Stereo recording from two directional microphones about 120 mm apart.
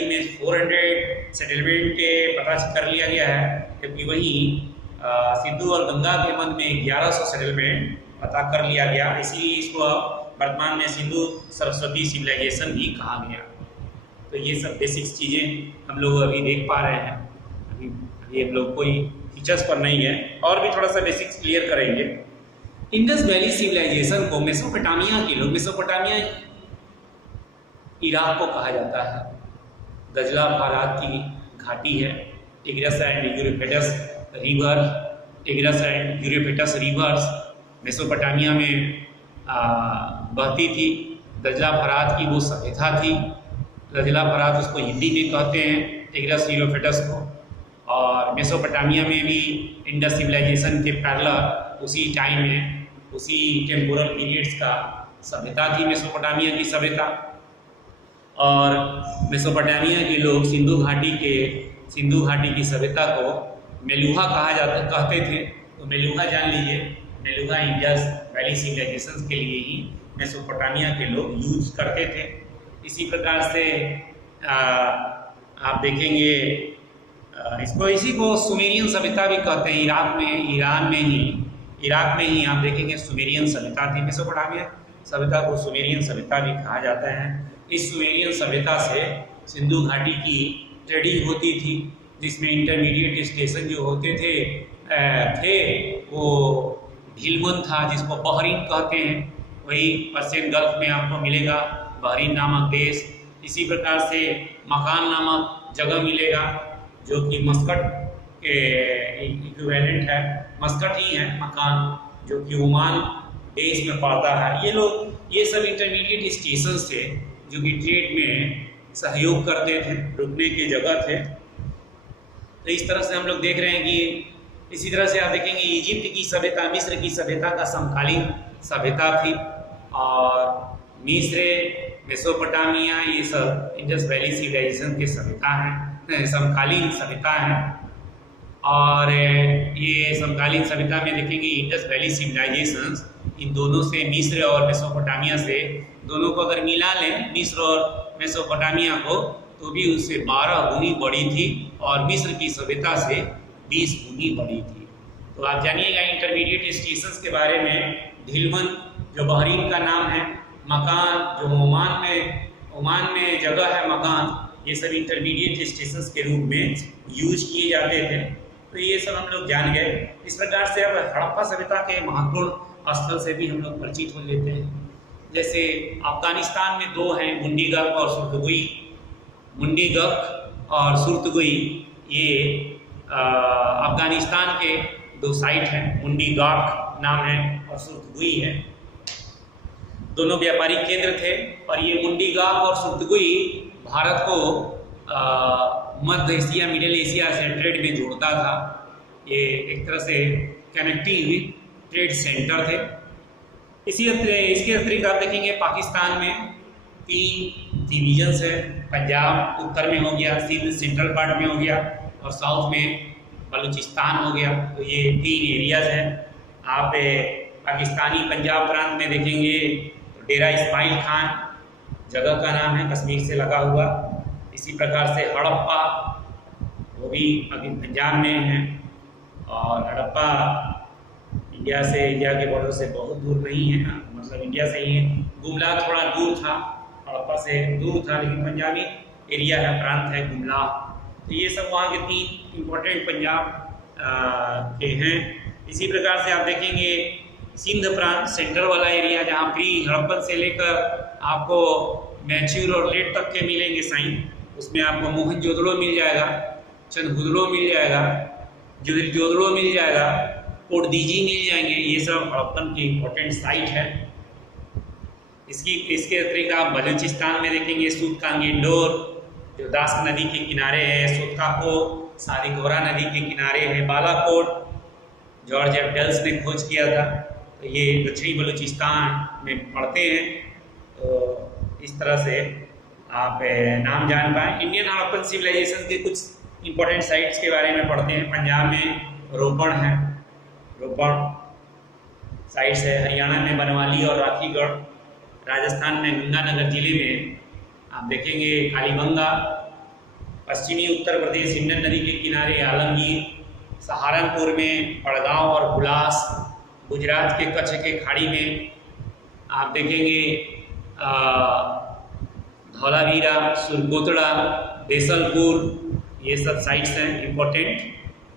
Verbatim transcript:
में चार सौ सेटलमेंट के पता कर लिया गया है, जबकि वहीं सिंधु और गंगा के मध्य में ग्यारह सौ सेटलमेंट पता कर लिया गया। इसीलिए इसको वर्तमान में सिंधु सरस्वती सिविलाइजेशन भी कहा गया। तो ये सब बेसिक्स चीज़ें हम लोग अभी देख पा रहे हैं। अभी अभी हम लोग कोई फीचर्स पर नहीं है, और भी थोड़ा सा बेसिक्स क्लियर करेंगे। इंडस वैली सिविलाइजेशन को मेसोपोटामिया के लोग, मेसोपोटामिया इराक को कहा जाता है, दजला फरात की घाटी है, tigris and Euphrates river, tigris and Euphrates reverse Mesopotamia में आ, बहती थी। दजला फरात की वो सभ्यता थी। दजला फरात उसको हिंदी में कहते हैं, टिग्रिस यूफ्रेटिस को। और मेसोपोटामिया में भी इंडस सिविलाइजेशन के पैरेलल उसी टाइम में, उसी टेम्पोरल पीरियड्स का सभ्यता थी मेसोपोटामिया की सभ्यता। और मेसोपोटामिया के लोग सिंधु घाटी के सिंधु घाटी की सभ्यता को मेलुहा कहा जाता कहते थे। तो मेलुहा जान लीजिए, मेलुहा इंडस वैली सिविलाइजेशन के लिए ही मेसोपोटामिया के लोग यूज करते थे। इसी प्रकार से आ, आप देखेंगे आ, इसको इसी को सुमेरियन सभ्यता भी कहते हैं। इराक में ईरान में ही इराक में ही आप देखेंगे सुमेरियन सभ्यता थी। मेसोपोटामिया सभ्यता को सुमेरियन सभ्यता भी कहा जाता है। इस सुमेरियन सभ्यता से सिंधु घाटी की ट्रेडिंग होती थी, जिसमें इंटरमीडिएट स्टेशन जो होते थे थे वो ढिलवन था, जिसको बहरीन कहते हैं। वही पर्शियन गल्फ में आपको मिलेगा बहरीन नामक देश। इसी प्रकार से मकान नामक जगह मिलेगा, जो कि मस्कट के इक्विवेलेंट है, मस्कट ही है मकान, जो कि ओमान देश में पड़ता है। ये लोग ये सब इंटरमीडिएट स्टेशन थे जो कि ट्रेड में सहयोग करते थे, रुकने की जगह थे। तो इस तरह से हम लोग देख रहे हैं कि इसी तरह से आप देखेंगे इजिप्ट की सभ्यता, मिस्र की सभ्यता का समकालीन सभ्यता थी। और मिस्र, मेसोपोटामिया, ये सब इंडस वैली सिविलाइजेशन के सभ्यता हैं, समकालीन सभ्यता हैं। और ये समकालीन सभ्यता में देखेंगे इंडस वैली सिविलाइजेशन इन दोनों से, मिस्र और मेसोपोटामिया से, दोनों को अगर मिला लें मिस्र और मेसोपोटामिया को, तो भी उससे बारह गुनी बड़ी थी और मिस्र की सभ्यता से बीस गुनी बड़ी थी। तो आप जानिएगा इंटरमीडिएट स्टेशंस के बारे में। ढिलवन जो बहरीन का नाम है, मकान जो ओमान में ओमान में जगह है मकान, ये सब इंटरमीडिएट स्टेशंस के रूप में यूज किए जाते थे। तो ये सब हम लोग जान गए। इस प्रकार से अब हड़प्पा सभ्यता के महत्वपूर्ण स्थल से भी हम लोग परिचित हो लेते हैं। जैसे अफगानिस्तान में दो हैं, बुंडीगढ़ और सुरदुगुई। मुंडी गक और सुरतगुई, ये अफगानिस्तान के दो साइट हैं। मुंडी गक नाम है और सुरतगुई है, दोनों व्यापारिक केंद्र थे। और ये मुंडी गक और सुरतगुई भारत को मध्य एशिया, मिडिल एशिया से ट्रेड में जोड़ता था। ये एक तरह से कनेक्टिव ट्रेड सेंटर थे। इसी इसके अतिरिक्त आप देखेंगे पाकिस्तान में तीन डिवीजन्स है। पंजाब उत्तर में हो गया, सिंध सेंट्रल पार्ट में हो गया और साउथ में बलूचिस्तान हो गया। तो ये तीन एरियाज हैं। आप पाकिस्तानी पंजाब प्रांत में देखेंगे तो डेरा इस्माइल खान जगह का नाम है, कश्मीर से लगा हुआ। इसी प्रकार से हड़प्पा, वो भी पंजाब में है। और हड़प्पा इंडिया से इंडिया के बॉर्डर से बहुत दूर नहीं है, मतलब इंडिया से ही है। गुमला थोड़ा दूर था, हड़प्पा से दूर था, लेकिन पंजाबी एरिया है, प्रांत है गुमला। तो ये सब वहाँ के तीन इम्पोर्टेंट पंजाब के हैं। इसी प्रकार से आप देखेंगे सिंध प्रांत, सेंट्रल वाला एरिया, जहाँ प्री हड़प्पन से लेकर आपको मैच्योर और लेट तक के मिलेंगे साइन। उसमें आपको मोहनजोदड़ो मिल जाएगा, चंदहुदड़ो मिल जाएगा, जोदड़ो मिल जाएगा, कोटदीजी मिल जाएंगे। ये सब हड़प्पन की इम्पोर्टेंट साइट है। इसकी इसके अतिरिक्त आप बलूचिस्तान में देखेंगे सूतकांगेंडोर, जो दास नदी के किनारे है, सूतकाको सारिगोरा नदी के किनारे है, बालाकोट जॉर्ज एब्डल्स ने खोज किया था। तो ये दक्षिणी बलूचिस्तान में पड़ते हैं। तो इस तरह से आप नाम जान पाए। इंडियन हड़प्पन सिविलाइजेशन के कुछ इम्पोर्टेंट साइट्स के बारे में पढ़ते हैं। पंजाब में रोपड़ है, रोपड़ साइट्स है। हरियाणा में बनवाली और राखीगढ़, राजस्थान में गंगानगर जिले में आप देखेंगे कालीबंगा, पश्चिमी उत्तर प्रदेश हिंडन नदी के किनारे आलमगीर, सहारनपुर में बड़गांव और हुलास, गुजरात के कच्छ के खाड़ी में आप देखेंगे धौलावीरा, सुरकोतड़ा, देसलपुर, ये सब साइट्स हैं इम्पोर्टेंट।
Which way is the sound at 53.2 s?
25° right (ahead or behind).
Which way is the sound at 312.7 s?
15° right (ahead or behind).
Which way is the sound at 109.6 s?
25° right (ahead or behind).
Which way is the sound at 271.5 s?
10° right (ahead or behind).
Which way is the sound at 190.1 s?
5° right (ahead or behind).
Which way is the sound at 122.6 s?
5° right (ahead or behind).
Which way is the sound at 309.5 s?
20° right (ahead or behind).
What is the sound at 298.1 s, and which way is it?
A man's voice, 15° right (ahead or behind).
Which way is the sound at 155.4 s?
Centre (ahead or behind).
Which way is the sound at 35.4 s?
15° right (ahead or behind).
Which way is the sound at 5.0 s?
15° right (ahead or behind).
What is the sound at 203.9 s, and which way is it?
A man's voice, 15° right (ahead or behind).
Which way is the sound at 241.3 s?
15° right (ahead or behind).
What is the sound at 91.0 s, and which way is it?
A man's voice, 25° right (ahead or behind).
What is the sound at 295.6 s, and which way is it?
A man's voice, 5° right (ahead or behind).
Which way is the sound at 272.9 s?
10° right (ahead or behind).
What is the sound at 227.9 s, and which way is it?
A man's voice, 15° right (ahead or behind).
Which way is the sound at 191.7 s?
20° right (ahead or behind).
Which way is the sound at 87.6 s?
25° right (ahead or behind).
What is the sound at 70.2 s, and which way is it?
A man's voice, 25° right (ahead or behind).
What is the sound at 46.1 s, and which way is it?
A man's voice, 10° right (ahead or behind).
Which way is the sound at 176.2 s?
5° right (ahead or behind).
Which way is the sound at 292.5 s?
20° right (ahead or behind).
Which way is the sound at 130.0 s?
25° right (ahead or behind).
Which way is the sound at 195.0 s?
20° right (ahead or behind).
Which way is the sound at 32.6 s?
25° right (ahead or behind).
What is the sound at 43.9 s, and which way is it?
A man's voice, 10° right (ahead or behind).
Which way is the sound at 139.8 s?
Centre (ahead or behind).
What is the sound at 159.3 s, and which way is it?
A man's voice, 25° right (ahead or behind).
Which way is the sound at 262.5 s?
15° right (ahead or behind).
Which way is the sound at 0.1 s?
20° right (ahead or behind).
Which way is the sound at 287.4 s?
20° right (ahead or behind).